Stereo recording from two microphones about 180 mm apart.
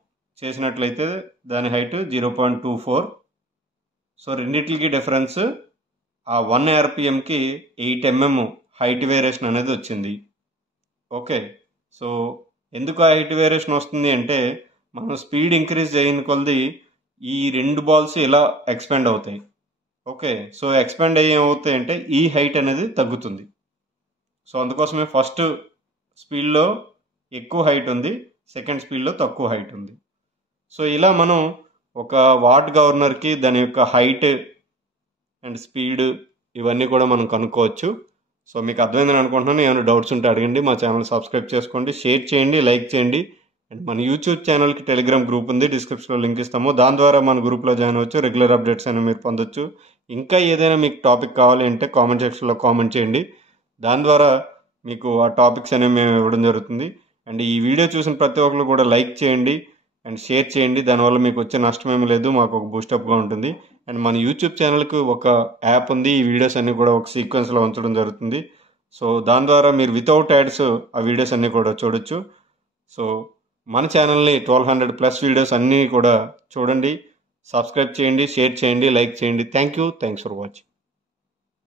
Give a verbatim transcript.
చేసినట్లయితే దాని height zero point two four. So రెండింటికి డిఫరెన్స్ ఆ one ఆర్పిఎంకి eight MM height variation అనేది వచ్చింది. ఓకే, సో ఎందుకు ఆ హైట్ వేరియేషన్ వస్తుంది అంటే మనం స్పీడ్ ఇంక్రీజ్ అయిన కొలది ఈ రెండు బాల్స్ ఇలా ఎక్స్పాండ్ అవుతాయి. ఓకే, సో ఎక్స్పాండ్ అయ్యి ఏమవుతాయి అంటే ఈ హైట్ అనేది తగ్గుతుంది. సో అందుకోసమే ఫస్ట్ స్పీడ్లో ఎక్కువ హైట్ ఉంది, సెకండ్ స్పీడ్లో తక్కువ హైట్ ఉంది. సో ఇలా మనం ఒక వాట్ గవర్నర్కి దాని యొక్క హైట్ అండ్ స్పీడ్ ఇవన్నీ కూడా మనం కనుక్కోవచ్చు. సో మీకు అర్థమైందని అనుకుంటున్నాను. ఏమైనా డౌట్స్ ఉంటే అడగండి. మా ఛానల్ సబ్స్క్రైబ్ చేసుకోండి, షేర్ చేయండి, లైక్ చేయండి. అండ్ మన యూట్యూబ్ ఛానల్కి టెలిగ్రామ్ గ్రూప్ ఉంది, డిస్క్రిప్షన్లో లింక్ ఇస్తాము. దాని ద్వారా మన గ్రూప్లో జాయిన్ అవ్వచ్చు. రెగ్యులర్ అప్డేట్స్ అయినా మీరు పొందొచ్చు. ఇంకా ఏదైనా మీకు టాపిక్ కావాలి అంటే కామెంట్ సెక్షన్లో కామెంట్ చేయండి. దాని ద్వారా మీకు ఆ టాపిక్స్ అనేవి మేము ఇవ్వడం జరుగుతుంది. అండ్ ఈ వీడియో చూసిన ప్రతి ఒక్కరు కూడా లైక్ చేయండి అండ్ షేర్ చేయండి. దానివల్ల మీకు వచ్చే నష్టం ఏమీ లేదు, మాకు ఒక బూస్టప్గా ఉంటుంది. అండ్ మన యూట్యూబ్ ఛానల్కి ఒక యాప్ ఉంది. ఈ వీడియోస్ అన్నీ కూడా ఒక సీక్వెన్స్లో ఉంచడం జరుగుతుంది. సో దాని ద్వారా మీరు వితౌట్ యాడ్స్ ఆ వీడియోస్ అన్నీ కూడా చూడొచ్చు. సో మన ఛానల్ని ట్వెల్వ్ హండ్రెడ్ ప్లస్ వీడియోస్ అన్నీ కూడా చూడండి, సబ్స్క్రైబ్ చేయండి, షేర్ చేయండి, లైక్ చేయండి. Thank you. Thanks for watching.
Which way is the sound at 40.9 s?
35° right (ahead or behind).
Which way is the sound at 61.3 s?
35° right (ahead or behind).